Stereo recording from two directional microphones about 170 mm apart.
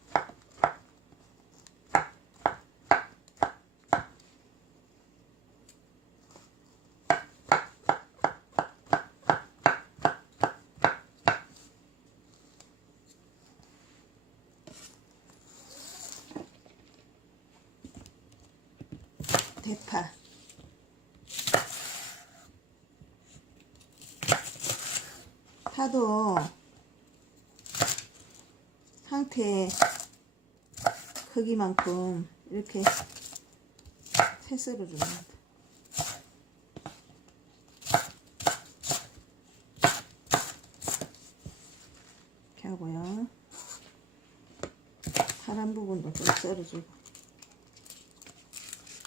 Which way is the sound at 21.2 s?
35° left (ahead or behind).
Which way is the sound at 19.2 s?
25° left (ahead or behind).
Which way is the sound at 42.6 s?
15° left (ahead or behind).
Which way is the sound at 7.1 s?
20° left (ahead or behind).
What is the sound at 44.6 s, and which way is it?
Shuffling cards, 25° left (ahead or behind).